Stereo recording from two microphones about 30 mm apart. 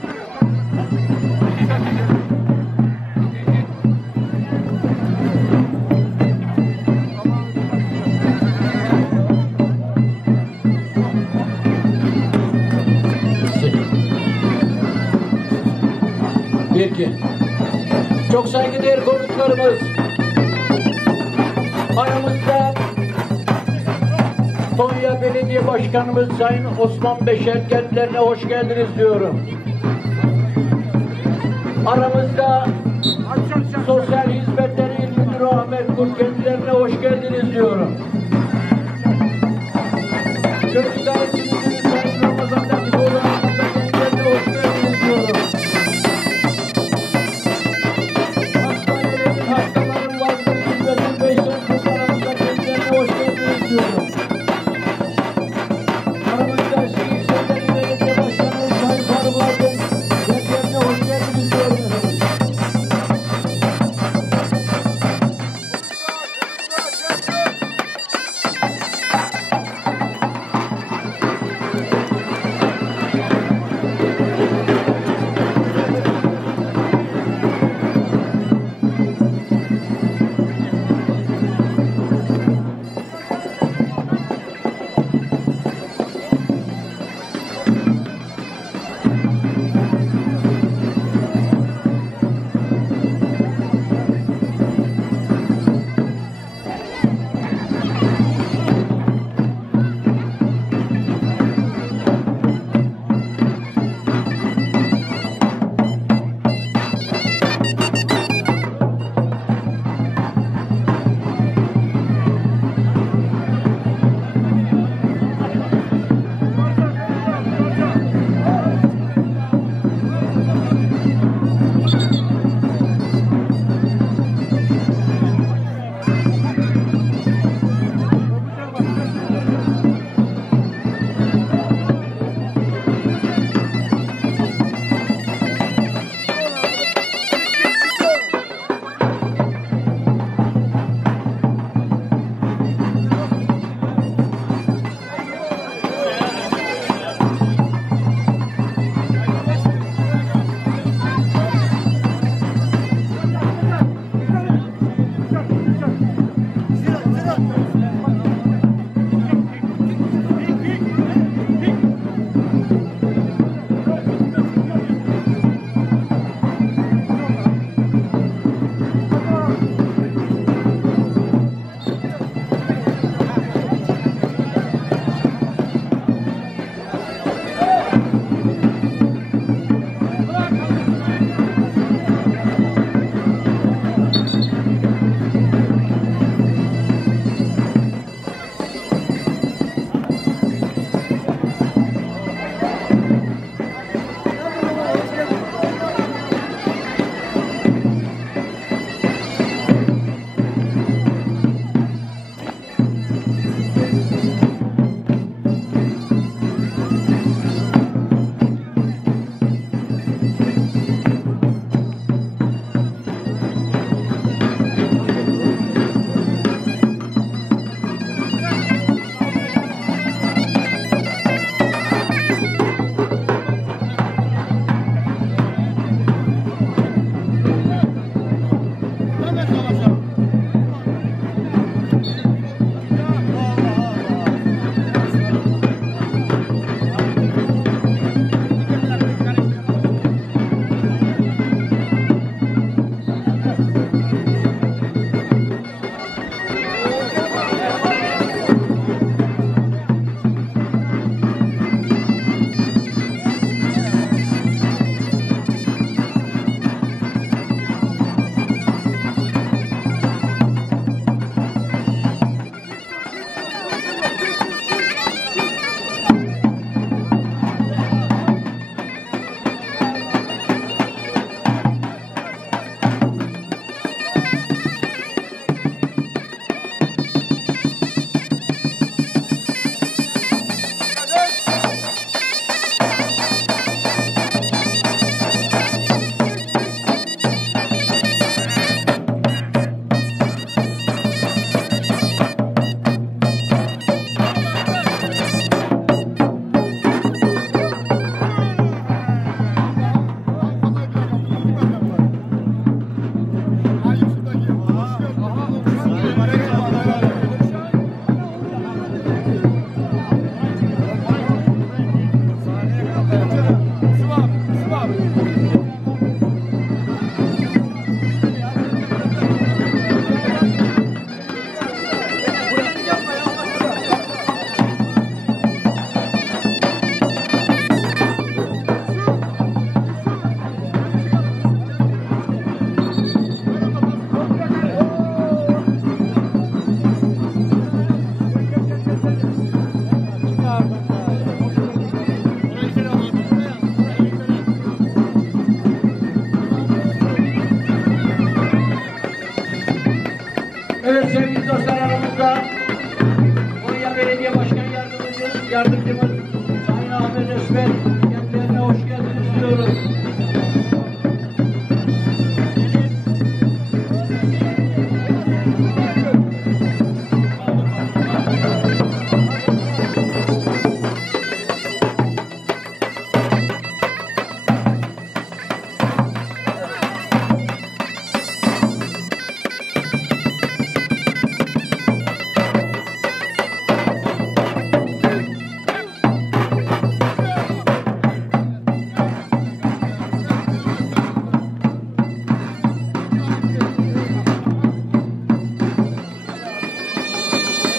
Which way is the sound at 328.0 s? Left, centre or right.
Right.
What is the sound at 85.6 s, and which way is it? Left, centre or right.
Bagpipes, centre.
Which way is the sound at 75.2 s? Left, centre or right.
Right.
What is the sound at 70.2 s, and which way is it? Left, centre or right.
Bagpipes, right.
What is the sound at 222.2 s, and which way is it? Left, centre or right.
Bagpipes, right.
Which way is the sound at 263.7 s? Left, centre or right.
Left.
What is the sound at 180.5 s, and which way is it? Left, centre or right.
Music, centre.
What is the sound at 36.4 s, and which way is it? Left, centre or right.
Speech, left.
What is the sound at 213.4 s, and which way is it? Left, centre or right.
Music, left.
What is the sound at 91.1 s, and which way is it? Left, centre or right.
Music, centre.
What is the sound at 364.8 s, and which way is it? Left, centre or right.
Music, centre.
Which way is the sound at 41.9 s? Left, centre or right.
Centre.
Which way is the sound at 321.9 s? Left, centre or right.
Left.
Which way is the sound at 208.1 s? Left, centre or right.
Centre.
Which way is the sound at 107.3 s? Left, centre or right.
Left.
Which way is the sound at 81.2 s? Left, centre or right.
Centre.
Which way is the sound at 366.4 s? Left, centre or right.
Left.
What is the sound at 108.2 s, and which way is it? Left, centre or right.
Music, right.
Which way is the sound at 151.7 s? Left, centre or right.
Right.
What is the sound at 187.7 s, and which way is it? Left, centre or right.
Music, centre.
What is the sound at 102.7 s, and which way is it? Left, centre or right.
Bagpipes, left.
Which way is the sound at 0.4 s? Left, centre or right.
Left.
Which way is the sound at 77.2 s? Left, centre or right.
Centre.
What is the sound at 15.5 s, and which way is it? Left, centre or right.
Music, left.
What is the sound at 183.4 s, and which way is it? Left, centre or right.
Music, centre.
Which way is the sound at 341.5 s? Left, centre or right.
Right.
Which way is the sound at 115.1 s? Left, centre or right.
Centre.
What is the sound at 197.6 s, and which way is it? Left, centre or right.
Bagpipes, centre.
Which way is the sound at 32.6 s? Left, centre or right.
Right.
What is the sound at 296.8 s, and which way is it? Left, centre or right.
Music, right.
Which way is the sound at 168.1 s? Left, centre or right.
Left.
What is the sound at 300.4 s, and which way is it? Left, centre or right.
Music, centre.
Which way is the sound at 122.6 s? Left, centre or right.
Centre.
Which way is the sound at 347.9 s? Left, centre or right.
Centre.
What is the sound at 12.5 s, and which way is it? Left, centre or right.
Bagpipes, right.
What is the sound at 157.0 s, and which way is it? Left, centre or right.
Music, centre.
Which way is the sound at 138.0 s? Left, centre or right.
Right.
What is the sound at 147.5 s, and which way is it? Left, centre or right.
Bagpipes, centre.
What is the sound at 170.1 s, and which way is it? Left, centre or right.
Music, centre.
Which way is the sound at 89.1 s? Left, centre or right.
Right.